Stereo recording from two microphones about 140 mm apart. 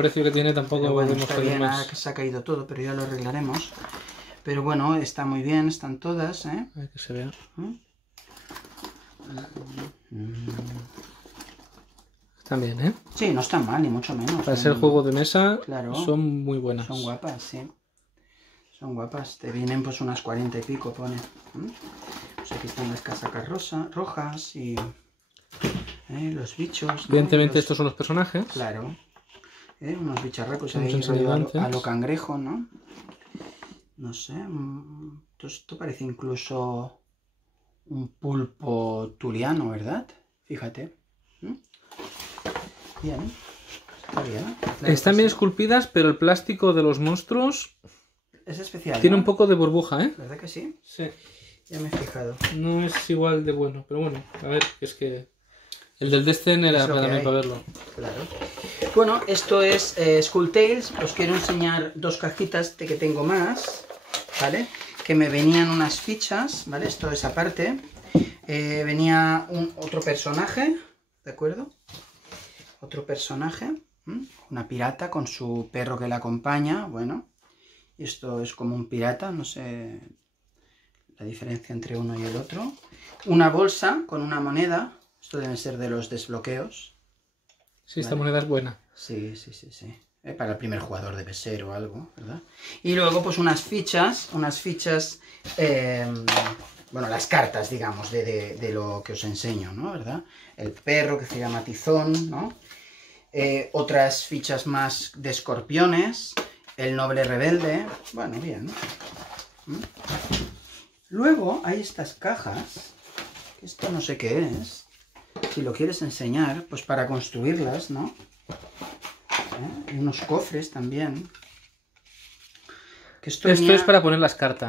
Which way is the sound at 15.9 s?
45° left (ahead or behind).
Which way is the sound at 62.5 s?
Centre (ahead or behind).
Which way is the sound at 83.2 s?
10° right (ahead or behind).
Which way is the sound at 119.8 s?
20° left (ahead or behind).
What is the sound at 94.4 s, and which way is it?
Speech, 20° left (ahead or behind).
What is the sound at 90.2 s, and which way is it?
Speech, centre (ahead or behind).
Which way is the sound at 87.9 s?
30° left (ahead or behind).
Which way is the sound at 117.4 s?
20° left (ahead or behind).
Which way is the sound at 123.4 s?
15° left (ahead or behind).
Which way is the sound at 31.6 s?
5° right (ahead or behind).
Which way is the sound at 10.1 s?
10° right (ahead or behind).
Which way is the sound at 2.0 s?
5° right (ahead or behind).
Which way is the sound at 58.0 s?
5° right (ahead or behind).